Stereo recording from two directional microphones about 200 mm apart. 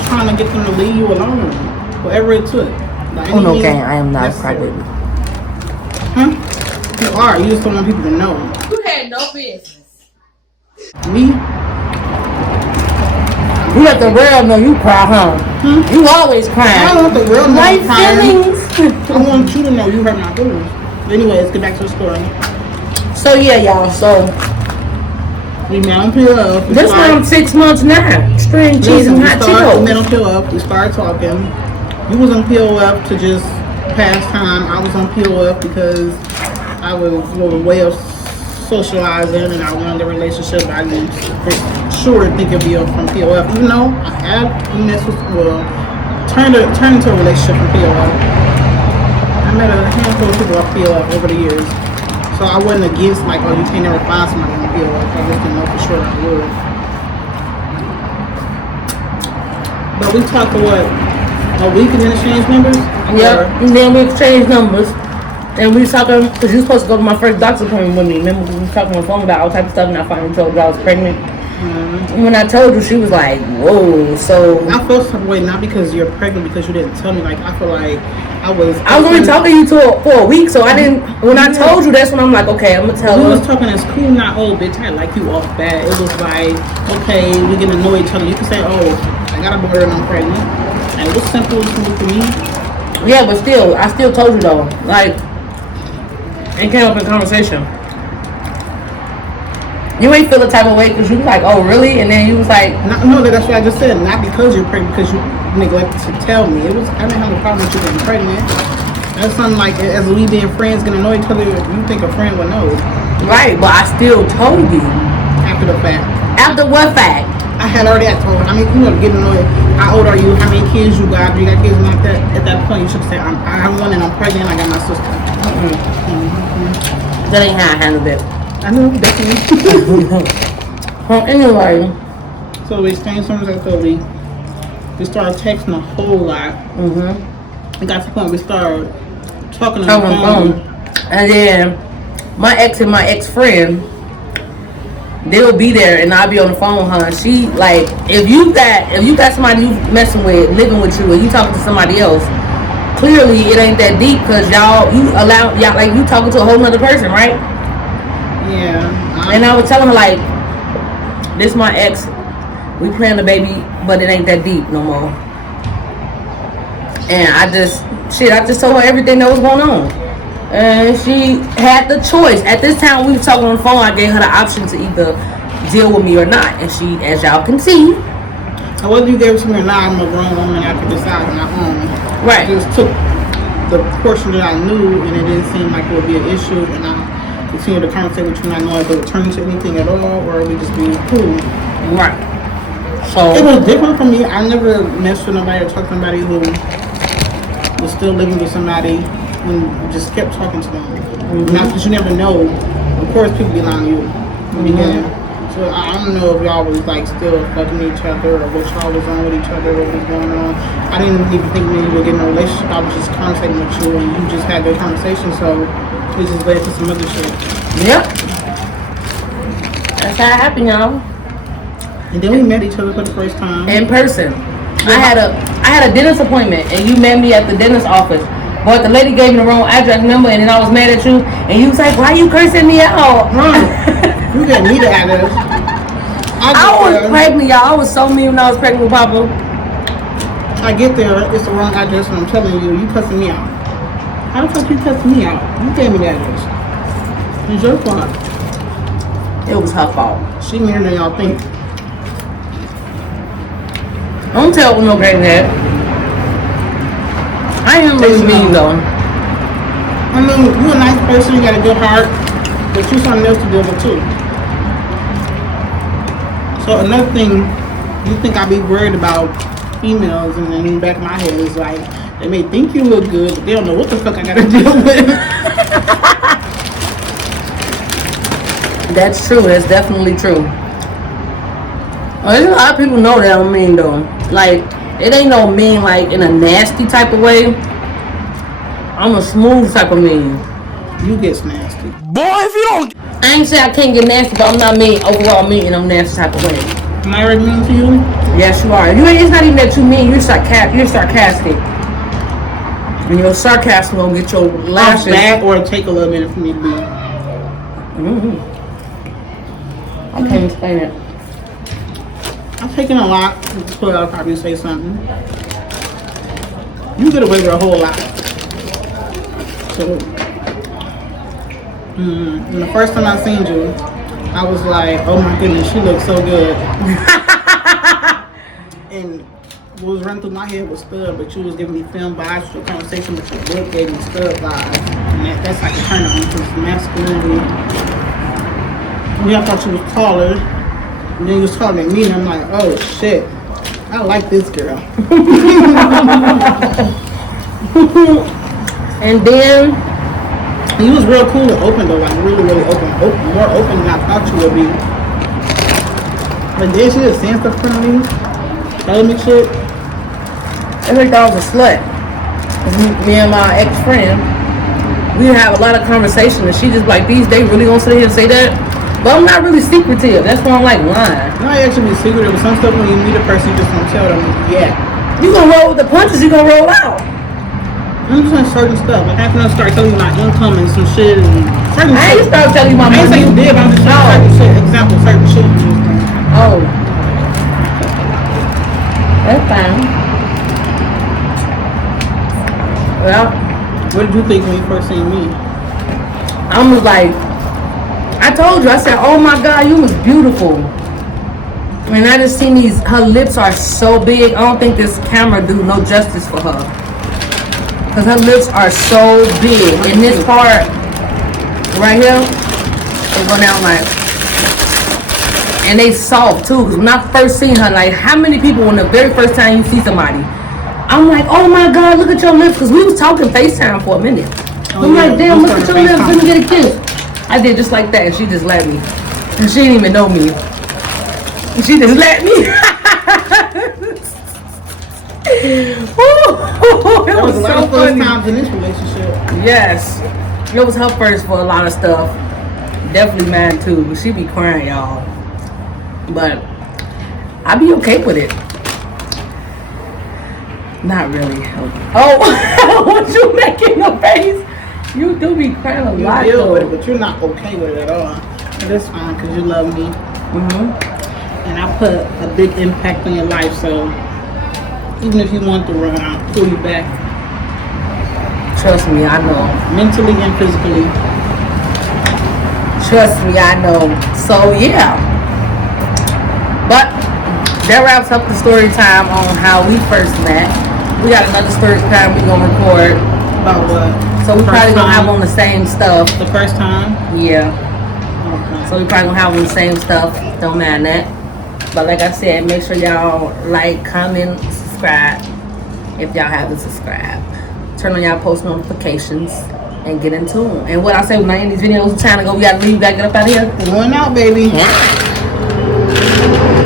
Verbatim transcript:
trying to get them to leave you alone. Whatever it took. Like, oh no, gang, I am not a crybaby. Huh? You are. You just don't want people to know. You had no business. Me? You let the world know you cry, huh? Hmm? You always crying. I don't want the world to know you crying. I want you to know you hurt my feelings. But anyway, let's get back to the story. So yeah, y'all. So we met on P L. This one six months now. String cheese and hot Cheetos. We met on P L. We started talking. You was on P O F to just pass time. I was on P O F because I was a little way of socializing and I wanted a relationship. I didn't for sure think it'd be from P O F, even though I had messed with, well, turned, a, turned into a relationship from P O F. I met a handful of people off P O F over the years. So I wasn't against, like, oh, you can't never find somebody on P O F. I just didn't know for sure I would. But we talked to what? A week and then exchange numbers? Yeah, and then we exchanged numbers. And we was talking, because you were supposed to go to my first doctor's appointment with me. Remember, we were talking on the phone about all type of stuff, and I finally told you I was pregnant. Mm-hmm. And when I told you, she was like, whoa, so... I felt some way, not because you're pregnant, because you didn't tell me. Like, I feel like I was... I was only talking to you to, for a week, so I didn't... When I told you, that's when I'm like, okay, I'm going to tell you. We was talking as cool, not old, bitch. I like you off bad. It was like, okay, we get to know each other. You can say, oh, I got a boy and I'm pregnant. And it was simple and smooth for me. Yeah, but still, I still told you though. Like, it came up in conversation. You ain't feel the type of way because you was like, oh really? And then you was like, not, no, that's what I just said. Not because you're pregnant, because you neglected to tell me. It was, I didn't have a problem with you being pregnant. That's something like, as we being friends, gonna know each other. You think a friend would know? Right, but I still told you after the fact. After what fact? I had already I told her. I mean, you know, getting to know it. How old are you? How many kids you got? Do you got kids like that? At that point, you should say, I'm, I have one and I'm pregnant. I got my sister. Mm-hmm. Mm-hmm. That ain't how I handled it. I know, definitely. Well, anyway. So we exchanged numbers after a week. We started texting a whole lot. Mm-hmm. We got to the point we started talking on the phone. And then my ex and my ex-friend, they'll be there and I'll be on the phone, huh? She like if you got if you got somebody you messing with, living with you, and you talking to somebody else, clearly it ain't that deep because y'all you allow y'all like you talking to a whole nother person, right? Yeah. I'm, and I was telling her like, this my ex, we praying the baby, but it ain't that deep no more. And I just shit, I just told her everything that was going on. And she had the choice. At this time we were talking on the phone, I gave her the option to either deal with me or not. And she, as y'all can see, whether you gave it to me or not, I'm a grown woman. I could decide on my own. Right. I just took the portion that I knew, and it didn't seem like it would be an issue. And I continued to conversate with you, and I know if it would turn into anything at all, or we just be cool. Right. So it was different for me. I never messed with nobody or talked to somebody who was still living with somebody. When you just kept talking to them. Mm-hmm. Not because you never know. Of course, people be lying to you in the mm-hmm. beginning. So I don't know if y'all was like still fucking each other or what y'all was on with each other, what was going on. I didn't even think maybe we were getting a relationship. I was just conversating with you and you just had that conversation. So it just led to some other shit. Yep. That's how it happened, y'all. And then we met each other for the first time. In person. Yeah. I had a I had a dentist appointment and you met me at the dentist office. But the lady gave me the wrong address number, and then I was mad at you, and you was like, "Why you cursing me out?" Huh? You gave me the address. I, I was there. pregnant, y'all. I was so mean when I was pregnant with Papa. I get there, it's the wrong address, and I'm telling you, you cussing me out. How the fuck you cussing me out? You gave me the address. It's your fault. It was her fault. She meaner than y'all think. Don't tell nobody that. I am really mean though. I mean, you're a nice person, you got a good heart, but you're something else to deal with too. So another thing, you think I be worried about females, and then in the back of my head is like, they may think you look good, but they don't know what the fuck I gotta deal with. That's true. That's definitely true. Well, there's a lot of people know that I'm mean though. Like, it ain't no mean like in a nasty type of way. I'm a smooth type of mean. You get nasty. Boy, if you don't... I ain't say I can't get nasty, but I'm not mean. Overall mean in a nasty type of way. Am I already mean to you? Yes, you are. You ain't, it's not even that you mean. You're, sarca you're sarcastic. And your sarcasm gonna get your lashes back, or take a little minute for me to be. Mm-hmm. I can't explain it. I'm taking a lot. So I'll probably say something. You get away with a whole lot. So, mm, and the first time I seen you, I was like, "Oh my goodness, she looks so good." And what was running through my head was Stub, but you was giving me film vibes. Your conversation with your book gave me Stub vibes, and that, that's like a turn on because masculinity. Yeah, I thought you was taller, and then you was taller than me, and I'm like, oh shit, I like this girl. And then he was real cool and open though, like really, really open, open more open than I thought you would be. But then she was saying stuff to me, telling me shit. I think I was a slut. Me and my ex-friend, we have a lot of conversation, and she just like, these they really gonna sit here and say that? But I'm not really secretive. That's why I'm like lying. No, I actually be secretive. But some stuff when you meet a person, you just don't tell them. Yeah. You gonna roll with the punches, you gonna roll out. I'm just on certain stuff. Like I have to start telling you my income and some shit. And certain I ain't start telling you my money. I ain't saying you did, but I'm just showing certain shit. Example, certain shit. Oh. That's fine. Well, what did you think when you first seen me? I was like, I told you, I said, oh my God, you was beautiful. And I just seen these, her lips are so big. I don't think this camera do no justice for her. Because her lips are so big. And this part right here, they go down like, and they soft too. Because when I first seen her, like how many people when the very first time you see somebody, I'm like, oh my God, look at your lips. Because we was talking FaceTime for a minute. Oh, I'm yeah. like, damn, look at your lips. Let me get a kiss. I did just like that, and she just let me. And she didn't even know me. And she just let me. Ooh, it was, was a lot so of first times in this relationship. Yes. It was her first for a lot of stuff. Definitely mine too. She be crying, y'all. But I be okay with it. Not really. Oh, what you making a face? You do be crying a lot. You deal with it, but you're not okay with it at all. That's fine because you love me. Mm-hmm. And I put a big impact on your life, so even if you want to run, I'll pull you back. Trust me, I know. Mentally and physically. Trust me, I know. So yeah. But that wraps up the story time on how we first met. We got another story time we're gonna record. About what? So we probably gonna have on the same stuff. The first time? Yeah. Okay. So we probably gonna have on the same stuff. Don't mind that. But like I said, make sure y'all like, comment, subscribe if y'all haven't subscribed. Turn on y'all post notifications and get into them. And what I say when I end these videos, time to go, we gotta leave, we gotta get up out of here. Going out, baby. Yeah.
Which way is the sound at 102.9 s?
5° right (ahead or behind).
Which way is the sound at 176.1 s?
15° left (ahead or behind).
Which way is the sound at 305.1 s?
Centre (ahead or behind).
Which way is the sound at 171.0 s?
15° left (ahead or behind).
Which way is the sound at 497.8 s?
15° left (ahead or behind).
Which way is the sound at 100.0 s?
10° left (ahead or behind).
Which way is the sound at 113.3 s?
15° left (ahead or behind).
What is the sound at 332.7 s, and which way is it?
Speech, 55° left (ahead or behind).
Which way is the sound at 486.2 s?
5° right (ahead or behind).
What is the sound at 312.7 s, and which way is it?
Speech, 5° right (ahead or behind).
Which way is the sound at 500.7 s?
15° left (ahead or behind).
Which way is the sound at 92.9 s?
15° left (ahead or behind).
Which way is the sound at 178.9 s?
5° right (ahead or behind).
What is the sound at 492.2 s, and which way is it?
A woman's voice, 10° left (ahead or behind).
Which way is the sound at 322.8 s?
5° right (ahead or behind).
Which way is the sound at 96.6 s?
15° left (ahead or behind).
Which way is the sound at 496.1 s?
15° left (ahead or behind).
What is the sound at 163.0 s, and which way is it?
A woman's voice, 15° left (ahead or behind).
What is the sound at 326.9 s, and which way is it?
Snicker, 15° left (ahead or behind).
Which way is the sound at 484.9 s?
10° left (ahead or behind).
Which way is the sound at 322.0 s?
5° right (ahead or behind).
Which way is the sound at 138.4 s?
5° right (ahead or behind).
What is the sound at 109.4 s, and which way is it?
A woman's voice, 5° right (ahead or behind).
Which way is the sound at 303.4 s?
15° left (ahead or behind).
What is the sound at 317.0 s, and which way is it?
Speech, 5° right (ahead or behind).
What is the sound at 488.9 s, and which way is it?
A woman's voice, 10° left (ahead or behind).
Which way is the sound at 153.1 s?
20° left (ahead or behind).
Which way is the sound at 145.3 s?
15° left (ahead or behind).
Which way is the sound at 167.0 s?
15° left (ahead or behind).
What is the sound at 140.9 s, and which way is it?
Speech, 15° left (ahead or behind).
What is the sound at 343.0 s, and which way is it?
A man's voice, 5° right (ahead or behind).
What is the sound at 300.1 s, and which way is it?
A woman's voice, 10° left (ahead or behind).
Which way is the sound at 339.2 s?
5° right (ahead or behind).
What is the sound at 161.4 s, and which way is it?
A woman's voice, 15° left (ahead or behind).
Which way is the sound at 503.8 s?
Centre (ahead or behind).